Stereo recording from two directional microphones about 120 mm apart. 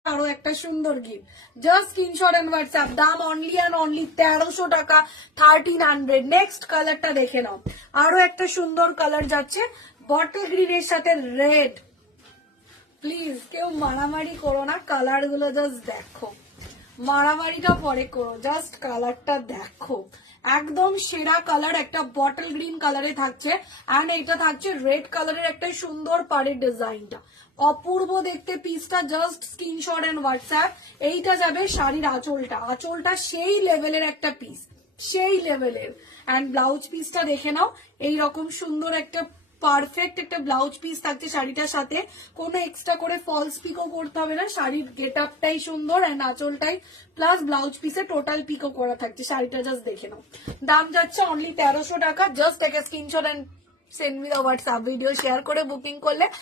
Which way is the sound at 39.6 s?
30° left (ahead or behind).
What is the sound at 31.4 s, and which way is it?
A woman's voice, 40° left (ahead or behind).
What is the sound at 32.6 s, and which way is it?
A woman's voice, 25° left (ahead or behind).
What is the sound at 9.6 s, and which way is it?
A woman's voice, 30° left (ahead or behind).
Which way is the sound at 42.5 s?
25° left (ahead or behind).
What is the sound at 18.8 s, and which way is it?
A woman's voice, 25° left (ahead or behind).